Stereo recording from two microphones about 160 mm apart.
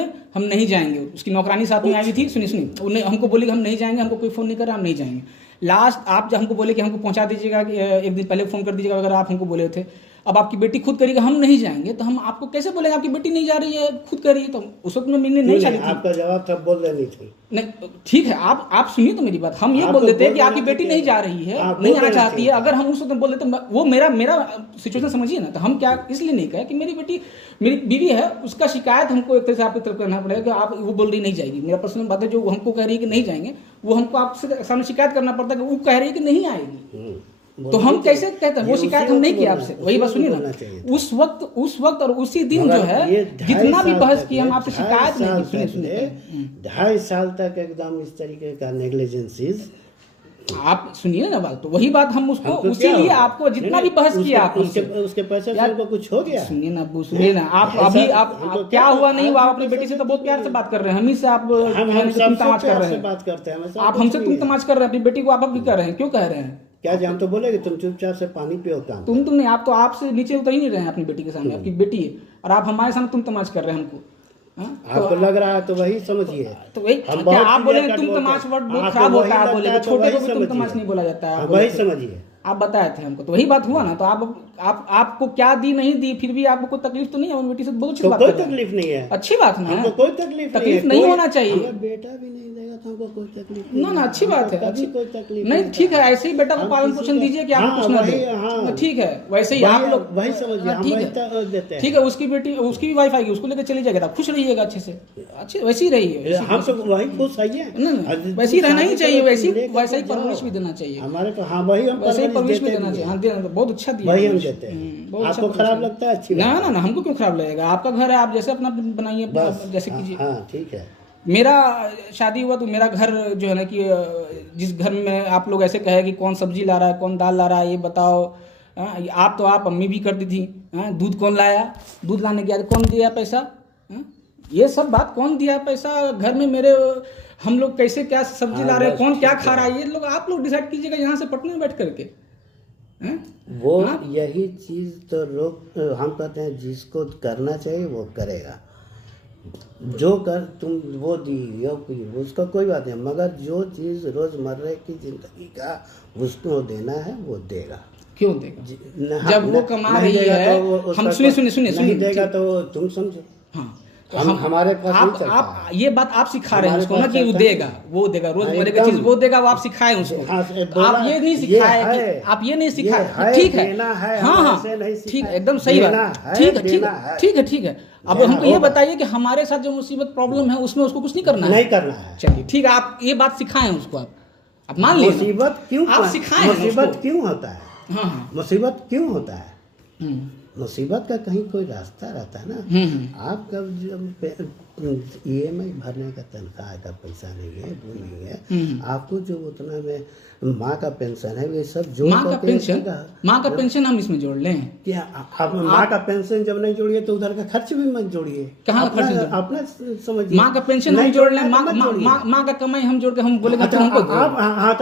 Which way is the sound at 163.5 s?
40° left (ahead or behind).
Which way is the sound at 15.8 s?
45° right (ahead or behind).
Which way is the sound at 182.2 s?
40° left (ahead or behind).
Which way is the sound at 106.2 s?
45° right (ahead or behind).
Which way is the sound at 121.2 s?
45° left (ahead or behind).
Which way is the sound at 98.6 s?
40° left (ahead or behind).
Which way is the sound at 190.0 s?
40° left (ahead or behind).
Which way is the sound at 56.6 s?
45° left (ahead or behind).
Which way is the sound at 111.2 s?
45° right (ahead or behind).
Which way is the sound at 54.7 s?
45° right (ahead or behind).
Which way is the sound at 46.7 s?
45° right (ahead or behind).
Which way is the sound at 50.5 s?
40° left (ahead or behind).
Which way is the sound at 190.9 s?
25° right (ahead or behind).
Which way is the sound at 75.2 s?
45° right (ahead or behind).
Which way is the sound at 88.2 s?
45° right (ahead or behind).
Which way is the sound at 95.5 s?
40° left (ahead or behind).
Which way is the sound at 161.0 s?
40° left (ahead or behind).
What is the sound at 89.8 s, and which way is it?
Speech, 45° right (ahead or behind).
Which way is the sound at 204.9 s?
20° right (ahead or behind).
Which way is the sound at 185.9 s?
50° left (ahead or behind).